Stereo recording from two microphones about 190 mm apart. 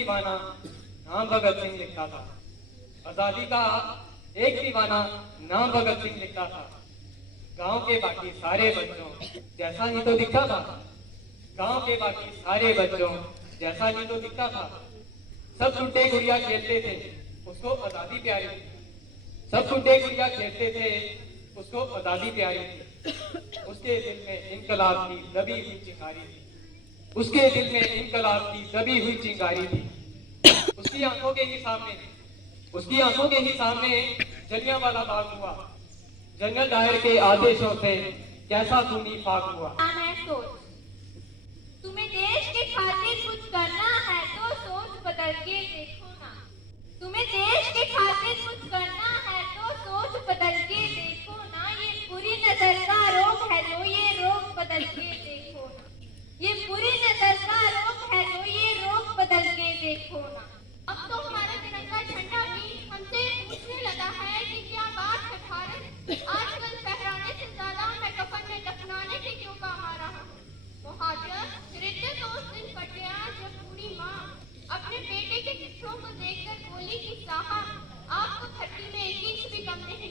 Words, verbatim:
दीवाना नाम भगत सिंह लिखता था। आजादी का एक दीवाना नाम भगत सिंह लिखता था। गांव के बाकी सारे बच्चों जैसा ही तो दिखता था। गांव के बाकी सारे बच्चों जैसा ही तो दिखता था। सब टूटे गुड़िया खेलते थे, उसको आजादी प्यारी थी। सब टूटे गुड़िया खेलते थे, उसको आजादी प्यारी थी। उसके दिल में इनकलाब की दबी हुई चिंगारी थी। उसके दिल में इनकलाब की दबी हुई चिंगारी थी। उसकी आंखों के ही सामने उसकी आंखों के ही सामने जलियांवाला बाग हुआ। जनरल डायर के आदेशों से कैसा खूनी फाक हुआ। तुम्हें देश के खातिर कुछ करना है तो सोच बदल के देखो ना। तुम्हें देश के खातिर कुछ करना है तो सोच बदल के देखो ना। ये बुरी नजर का रोग है तो ये रोग बदल के देखो ना। ये बुरी नजर का रोग है तो ये रोग बदल के देखो ना। अब तो हमारा तिरंगा झंडा भी हमसे पूछने लगा है कि क्या बात है भारत, आजकल फहराने से ज्यादा मैं कफन में दफनाने के क्यों काम आ रहा हूँ। मुहाजिर हृदय तो उस दिन कटिया जब पूरी माँ अपने बेटे के चित्रों को देखकर बोली कि साहब आपको धरती में एक इंच भी कम नहीं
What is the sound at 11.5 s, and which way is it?
A man's voice, 20° left (ahead or behind).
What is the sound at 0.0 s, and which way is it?
A man's voice, 25° left (ahead or behind).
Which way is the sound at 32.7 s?
15° left (ahead or behind).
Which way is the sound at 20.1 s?
20° left (ahead or behind).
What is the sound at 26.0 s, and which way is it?
A man's voice, 20° left (ahead or behind).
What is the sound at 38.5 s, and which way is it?
A man's voice, 15° left (ahead or behind).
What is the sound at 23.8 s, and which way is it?
A man's voice, 20° left (ahead or behind).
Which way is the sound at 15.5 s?
20° left (ahead or behind).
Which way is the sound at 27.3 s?
20° left (ahead or behind).